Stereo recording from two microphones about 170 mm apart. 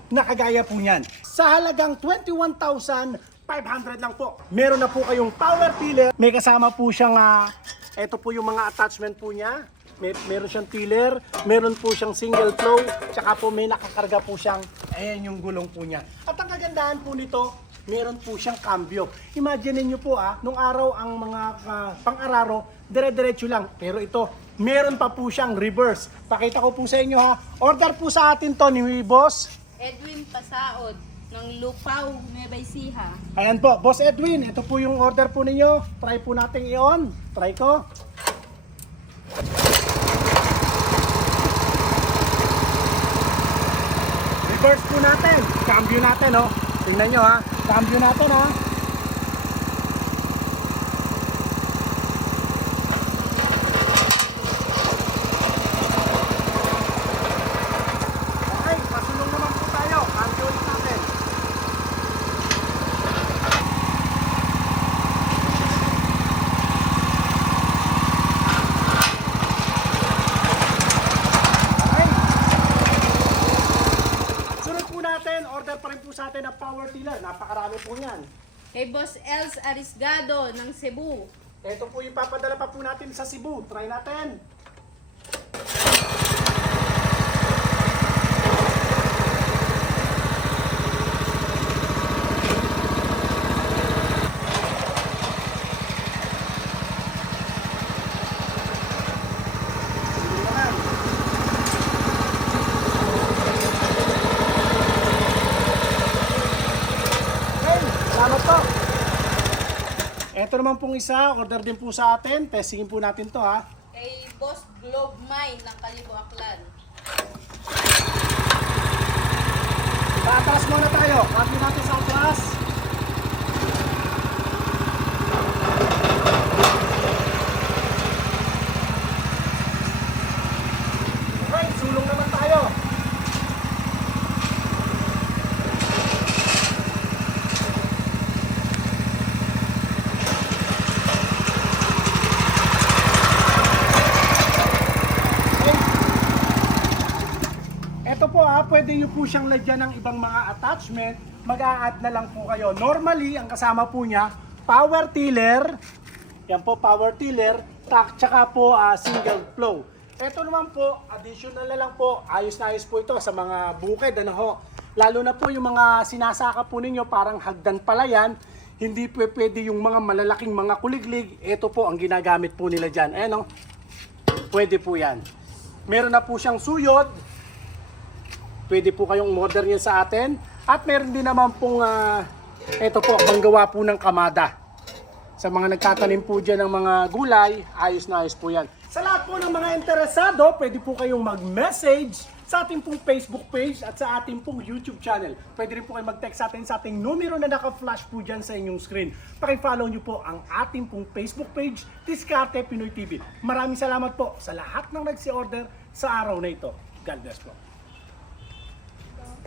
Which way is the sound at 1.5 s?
35° right (ahead or behind).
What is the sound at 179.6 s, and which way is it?
Speech, 25° right (ahead or behind).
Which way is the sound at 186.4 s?
10° right (ahead or behind).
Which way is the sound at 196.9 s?
20° right (ahead or behind).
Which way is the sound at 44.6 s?
60° right (ahead or behind).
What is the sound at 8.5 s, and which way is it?
Speech, 5° right (ahead or behind).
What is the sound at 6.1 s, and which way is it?
Speech, 50° right (ahead or behind).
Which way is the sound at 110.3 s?
45° right (ahead or behind).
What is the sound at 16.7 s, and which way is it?
A woman's voice, 25° right (ahead or behind).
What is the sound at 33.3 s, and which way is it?
Speech, 50° right (ahead or behind).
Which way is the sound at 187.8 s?
20° right (ahead or behind).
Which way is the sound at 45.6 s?
45° right (ahead or behind).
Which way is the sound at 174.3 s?
25° right (ahead or behind).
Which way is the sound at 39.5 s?
5° right (ahead or behind).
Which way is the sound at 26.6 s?
70° right (ahead or behind).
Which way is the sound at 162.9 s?
30° right (ahead or behind).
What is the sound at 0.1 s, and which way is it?
Speech, 35° right (ahead or behind).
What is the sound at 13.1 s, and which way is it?
Speech, 30° left (ahead or behind).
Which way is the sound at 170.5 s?
25° right (ahead or behind).